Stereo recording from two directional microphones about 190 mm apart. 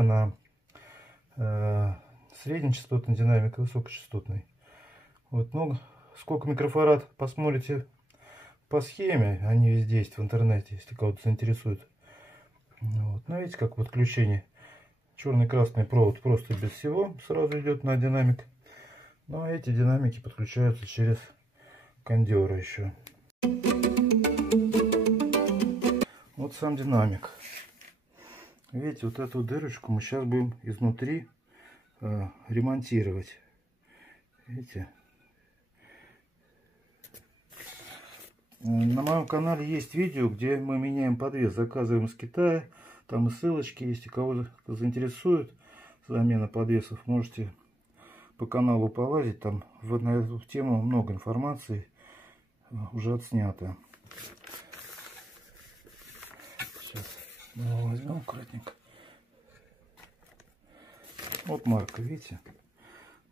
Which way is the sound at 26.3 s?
20° right (ahead or behind).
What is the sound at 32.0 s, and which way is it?
Speech, centre (ahead or behind).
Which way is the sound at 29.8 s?
20° right (ahead or behind).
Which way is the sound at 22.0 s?
15° right (ahead or behind).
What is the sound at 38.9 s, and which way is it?
Speech, 15° right (ahead or behind).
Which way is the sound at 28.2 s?
10° right (ahead or behind).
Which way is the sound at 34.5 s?
5° right (ahead or behind).